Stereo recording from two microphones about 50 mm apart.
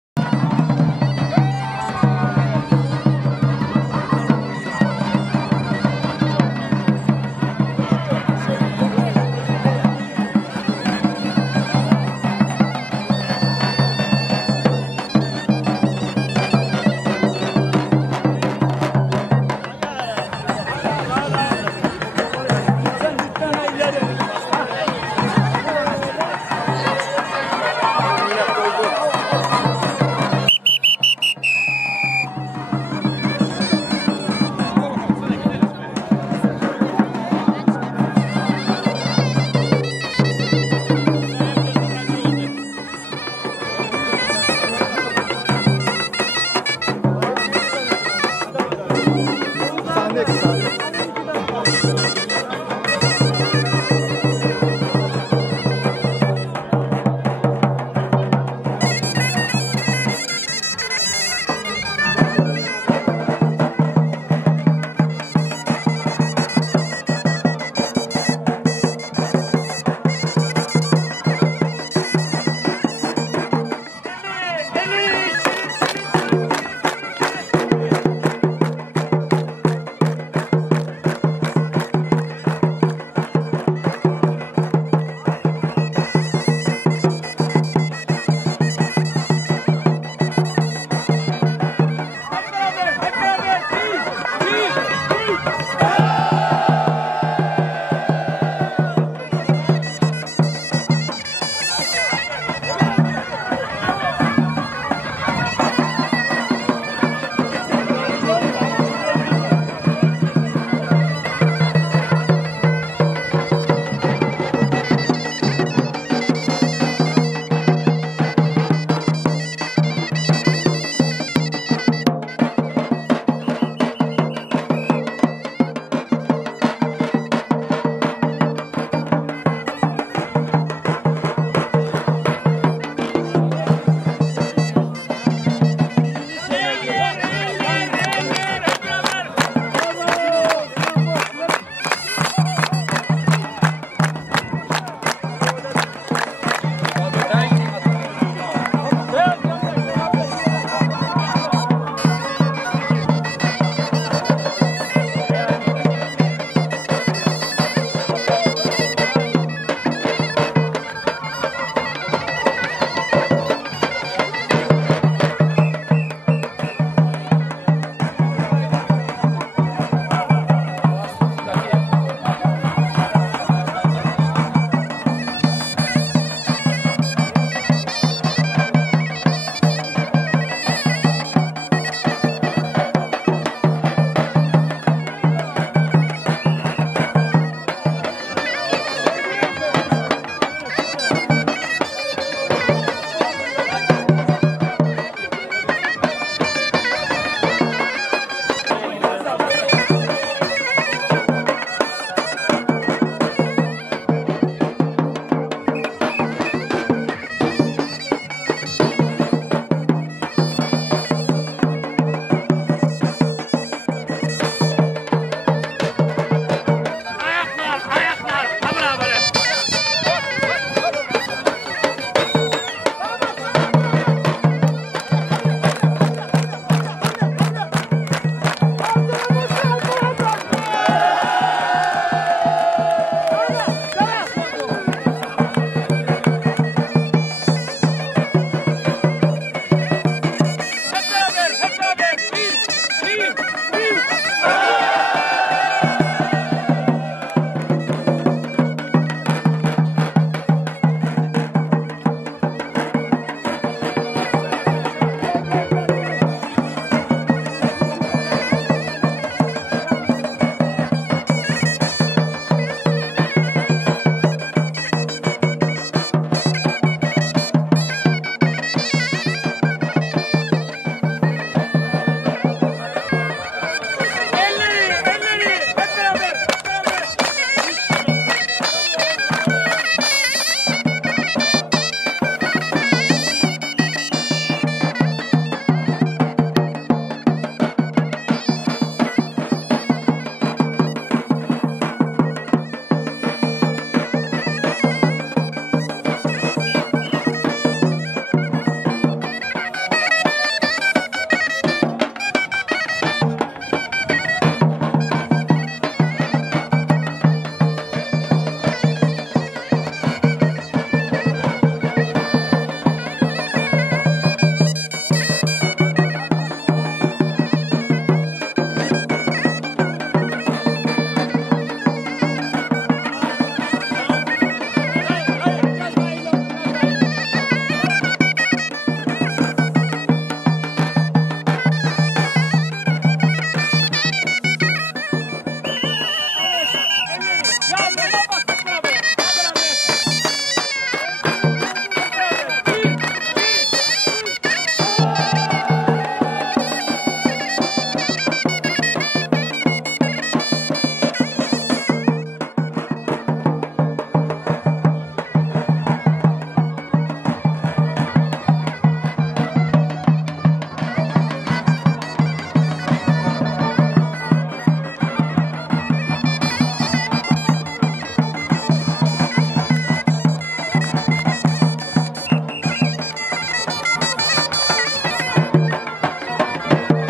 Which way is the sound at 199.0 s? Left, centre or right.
Left.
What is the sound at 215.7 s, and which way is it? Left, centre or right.
Music, centre.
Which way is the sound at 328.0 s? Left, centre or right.
Left.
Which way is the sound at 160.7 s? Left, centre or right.
Centre.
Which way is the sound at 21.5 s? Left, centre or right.
Right.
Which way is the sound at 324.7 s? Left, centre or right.
Left.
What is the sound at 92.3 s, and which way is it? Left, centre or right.
Bagpipes, left.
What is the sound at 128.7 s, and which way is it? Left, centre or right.
Music, left.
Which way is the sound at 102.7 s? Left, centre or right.
Left.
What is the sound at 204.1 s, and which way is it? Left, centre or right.
Music, centre.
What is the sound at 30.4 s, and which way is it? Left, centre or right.
Whistle, left.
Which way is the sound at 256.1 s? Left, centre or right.
Left.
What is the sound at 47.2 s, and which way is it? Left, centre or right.
Bagpipes, left.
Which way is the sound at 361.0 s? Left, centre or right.
Centre.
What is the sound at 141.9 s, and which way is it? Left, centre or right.
Bagpipes, left.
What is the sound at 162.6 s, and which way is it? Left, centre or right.
Music, centre.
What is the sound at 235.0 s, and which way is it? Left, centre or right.
Music, left.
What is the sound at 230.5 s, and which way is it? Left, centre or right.
Music, left.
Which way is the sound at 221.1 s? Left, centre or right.
Centre.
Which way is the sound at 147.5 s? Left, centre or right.
Left.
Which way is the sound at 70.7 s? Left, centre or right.
Left.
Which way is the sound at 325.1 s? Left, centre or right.
Centre.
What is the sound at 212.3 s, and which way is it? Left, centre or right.
Music, left.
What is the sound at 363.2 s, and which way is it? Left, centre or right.
Music, centre.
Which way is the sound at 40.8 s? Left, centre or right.
Left.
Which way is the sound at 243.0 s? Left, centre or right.
Left.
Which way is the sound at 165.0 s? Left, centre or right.
Left.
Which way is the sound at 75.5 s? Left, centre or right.
Left.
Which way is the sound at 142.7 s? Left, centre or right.
Left.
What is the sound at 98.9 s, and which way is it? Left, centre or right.
Music, left.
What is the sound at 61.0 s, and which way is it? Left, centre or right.
Bagpipes, left.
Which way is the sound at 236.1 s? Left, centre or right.
Left.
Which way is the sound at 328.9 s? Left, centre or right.
Left.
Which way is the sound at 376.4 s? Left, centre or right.
Centre.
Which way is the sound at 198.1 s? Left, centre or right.
Centre.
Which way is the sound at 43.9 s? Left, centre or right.
Left.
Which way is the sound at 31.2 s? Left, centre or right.
Centre.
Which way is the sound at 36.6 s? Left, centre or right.
Right.